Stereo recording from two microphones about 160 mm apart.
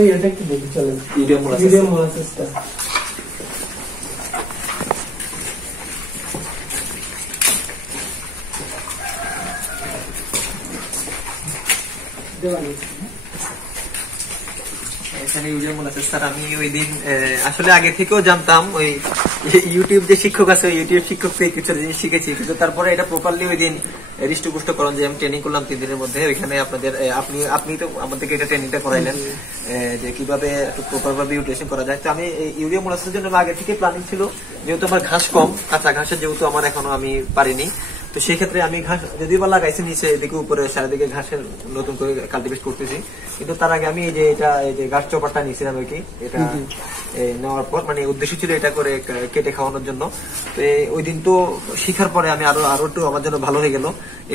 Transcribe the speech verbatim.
এটা কি দেখি চলেন মিডিয়াম মোলাসেস মিডিয়াম মোলাসেসটা দেওয়ানি এখানে মিডিয়াম মোলাসেস স্যার আমি ওই দিন আসলে আগে থেকেও জানতাম ওই ইউটিউব যে শিক্ষক আছে ওই ইউটিউব শিক্ষক থেকে কিছু জিনিস শিখেছি কিন্তু তারপরে এটা প্রপারলি ওই দিন হৃষ্টপুষ্টকরণ যে আমি ট্রেনিং করলাম তিন দিনের মধ্যে ওইখানে আপনাদের আপনি আপনি তো আমাদেরকে এটা ট্রেনিংটা করাইলেন যে কিভাবে প্রপার ভাবে ইউটিলাইজেশন করা যায়। তো আমি ইউরিয়া মোলাসেসের জন্য আগে থেকে প্ল্যানিং ছিল যেহেতু আমার ঘাস কম কাঁচা ঘাসের যেহেতু আমার এখনো আমি পারিনি তো সেই ক্ষেত্রে আমি ঘাস যদিও বা লাগাইছি নিচে এদিকে উপরে চারিদিকে ঘাসের নতুন করে কাল্টিভেট করতেছি কিন্তু তার আগে আমি এই যে এটা এই যে ঘাস চপারটা নিয়েছিলাম আর কি এটা নেওয়ার পর মানে উদ্দেশ্য ছিল এটা করে কেটে খাওয়ানোর জন্য। তো ওই দিন তো শিখার পরে আমি আরো আরো একটু আমার জন্য ভালো হয়ে গেল।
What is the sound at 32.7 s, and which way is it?
Speech, centre (ahead or behind).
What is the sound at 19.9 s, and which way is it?
Speech, 10° right (ahead or behind).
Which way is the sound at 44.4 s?
10° right (ahead or behind).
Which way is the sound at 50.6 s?
5° right (ahead or behind).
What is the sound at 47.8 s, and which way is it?
A man's voice, 10° right (ahead or behind).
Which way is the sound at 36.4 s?
15° right (ahead or behind).